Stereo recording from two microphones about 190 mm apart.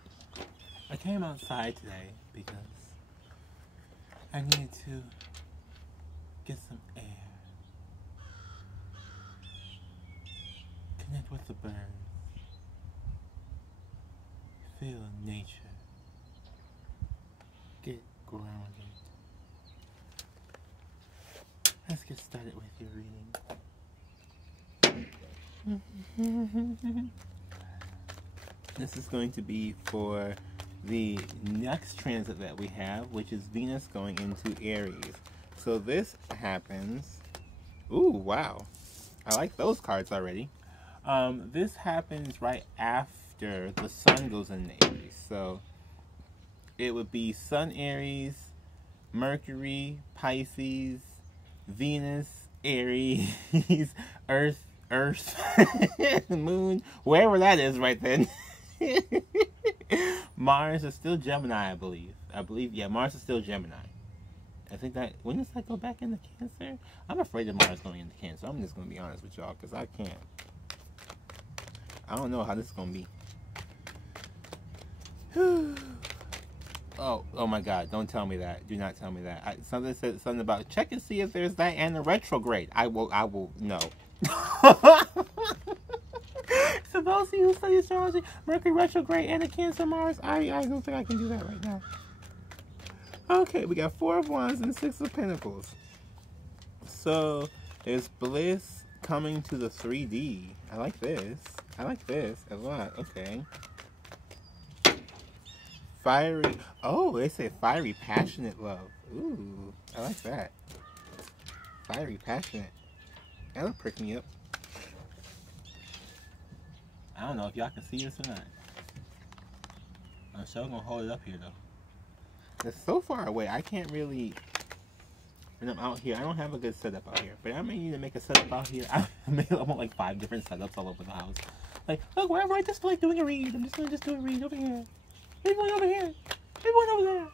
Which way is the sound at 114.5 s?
5° right (ahead or behind).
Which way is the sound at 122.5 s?
5° right (ahead or behind).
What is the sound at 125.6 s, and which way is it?
Speech, 10° right (ahead or behind).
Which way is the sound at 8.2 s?
25° right (ahead or behind).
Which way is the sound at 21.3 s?
5° right (ahead or behind).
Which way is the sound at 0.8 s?
5° right (ahead or behind).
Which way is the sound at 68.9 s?
5° right (ahead or behind).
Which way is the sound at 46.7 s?
5° right (ahead or behind).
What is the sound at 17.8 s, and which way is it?
Speech, 5° right (ahead or behind).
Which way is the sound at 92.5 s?
5° right (ahead or behind).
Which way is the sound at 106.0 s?
5° right (ahead or behind).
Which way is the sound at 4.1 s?
10° right (ahead or behind).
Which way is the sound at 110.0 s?
5° right (ahead or behind).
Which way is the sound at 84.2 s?
5° right (ahead or behind).